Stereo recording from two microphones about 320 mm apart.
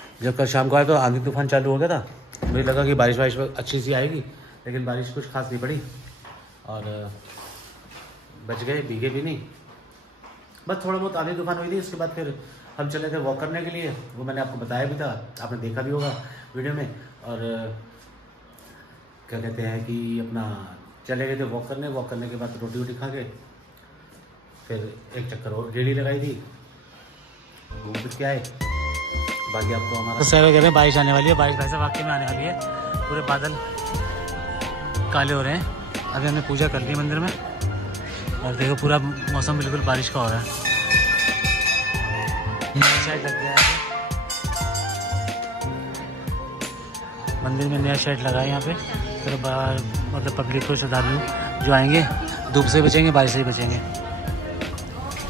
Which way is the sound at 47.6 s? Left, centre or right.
Centre.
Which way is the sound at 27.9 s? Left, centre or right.
Centre.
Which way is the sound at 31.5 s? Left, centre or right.
Centre.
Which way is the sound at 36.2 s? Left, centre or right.
Centre.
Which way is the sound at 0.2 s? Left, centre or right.
Centre.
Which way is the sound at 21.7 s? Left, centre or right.
Centre.